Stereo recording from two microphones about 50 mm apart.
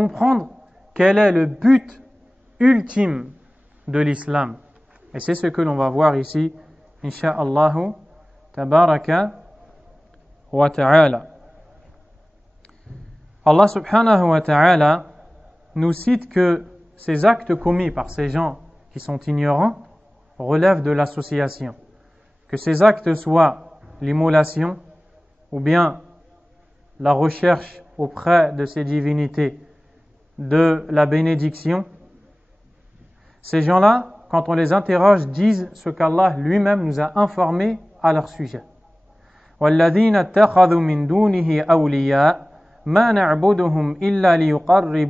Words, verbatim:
comprendre quel est le but ultime de l'islam. Et c'est ce que l'on va voir ici, insha'Allah, tabaraka wa ta'ala. Allah subhanahu wa ta'ala nous cite que ces actes commis par ces gens qui sont ignorants relèvent de l'association. Que ces actes soient l'immolation ou bien la recherche auprès de ces divinités de la bénédiction. Ces gens-là, quand on les interroge, disent ce qu'Allah lui-même nous a informé à leur sujet. وَالَّذِينَ اتَّخَذُوا مِن دُونِهِ أَوْلِيَاءَ مَا نَعْبُدُهُمْ إِلَّا لِيُقَرِّبُونَا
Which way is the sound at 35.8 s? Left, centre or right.
Centre.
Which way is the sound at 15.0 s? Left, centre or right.
Centre.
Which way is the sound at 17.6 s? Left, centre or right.
Centre.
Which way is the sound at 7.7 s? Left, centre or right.
Centre.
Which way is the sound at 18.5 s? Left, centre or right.
Centre.